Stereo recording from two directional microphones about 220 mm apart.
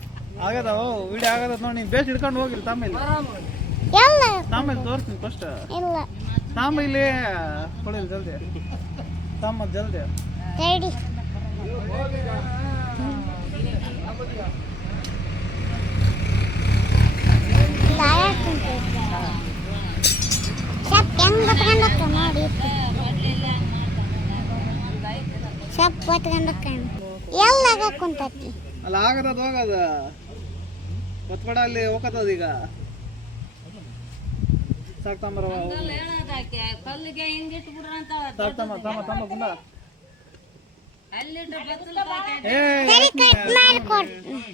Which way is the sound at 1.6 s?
20° left (ahead or behind).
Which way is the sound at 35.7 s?
45° left (ahead or behind).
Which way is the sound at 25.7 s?
30° left (ahead or behind).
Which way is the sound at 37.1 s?
25° left (ahead or behind).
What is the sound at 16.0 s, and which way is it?
Vehicle, 50° left (ahead or behind).